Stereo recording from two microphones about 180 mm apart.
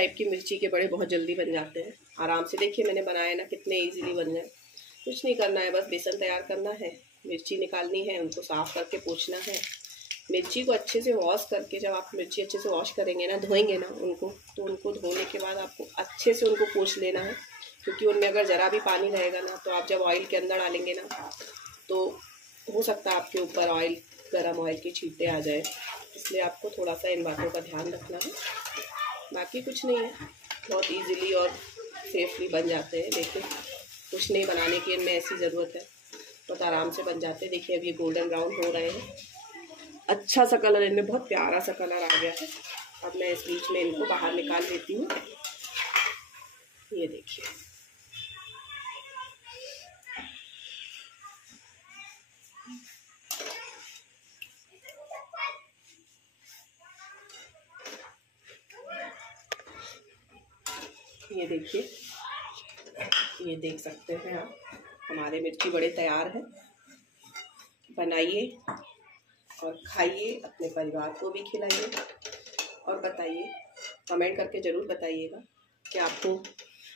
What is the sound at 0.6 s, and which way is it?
Speech, 55° right (ahead or behind).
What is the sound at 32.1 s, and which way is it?
Speech, 55° right (ahead or behind).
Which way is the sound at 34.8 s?
60° right (ahead or behind).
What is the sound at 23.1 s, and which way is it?
Speech, 50° right (ahead or behind).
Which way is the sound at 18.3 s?
60° right (ahead or behind).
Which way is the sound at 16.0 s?
70° right (ahead or behind).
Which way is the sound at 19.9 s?
55° right (ahead or behind).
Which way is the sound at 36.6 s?
60° right (ahead or behind).